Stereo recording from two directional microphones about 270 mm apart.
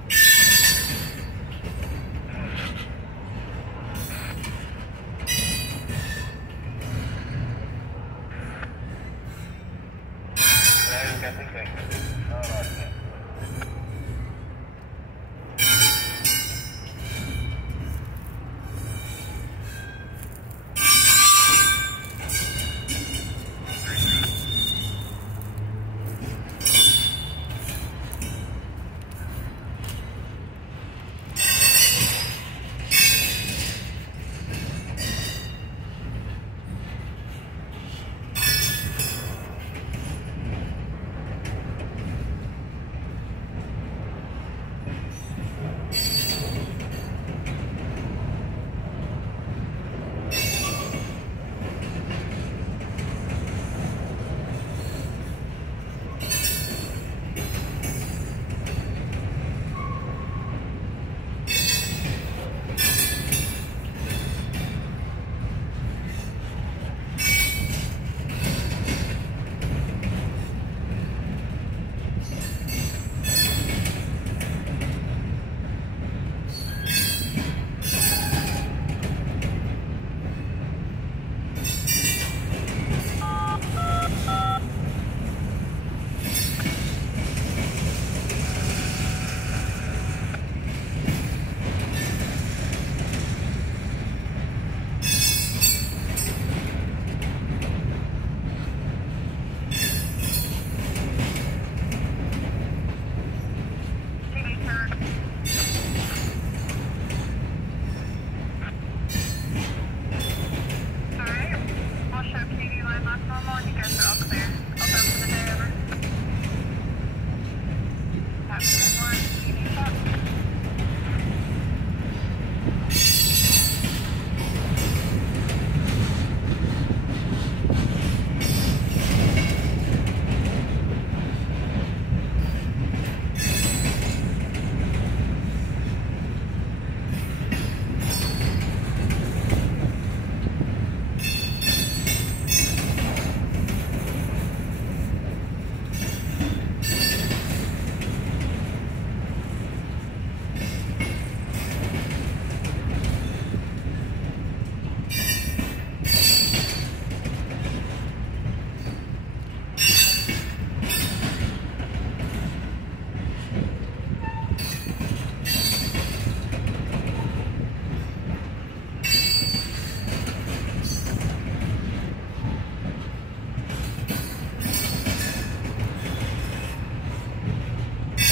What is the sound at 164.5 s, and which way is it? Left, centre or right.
Train, right.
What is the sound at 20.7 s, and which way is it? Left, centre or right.
Music, right.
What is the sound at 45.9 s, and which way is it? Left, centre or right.
Train wheels squealing, right.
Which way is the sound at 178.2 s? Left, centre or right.
Right.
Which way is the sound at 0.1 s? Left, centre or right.
Right.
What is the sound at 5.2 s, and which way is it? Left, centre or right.
Train, right.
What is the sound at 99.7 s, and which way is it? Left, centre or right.
Train, right.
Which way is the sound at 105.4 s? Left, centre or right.
Right.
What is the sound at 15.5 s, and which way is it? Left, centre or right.
Train, right.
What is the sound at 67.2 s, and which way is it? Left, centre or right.
Train, right.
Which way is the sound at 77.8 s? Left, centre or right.
Right.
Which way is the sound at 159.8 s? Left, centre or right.
Right.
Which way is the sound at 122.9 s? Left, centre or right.
Right.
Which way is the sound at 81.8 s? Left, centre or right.
Right.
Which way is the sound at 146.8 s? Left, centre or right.
Right.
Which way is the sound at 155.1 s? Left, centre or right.
Right.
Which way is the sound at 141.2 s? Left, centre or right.
Right.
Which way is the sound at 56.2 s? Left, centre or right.
Right.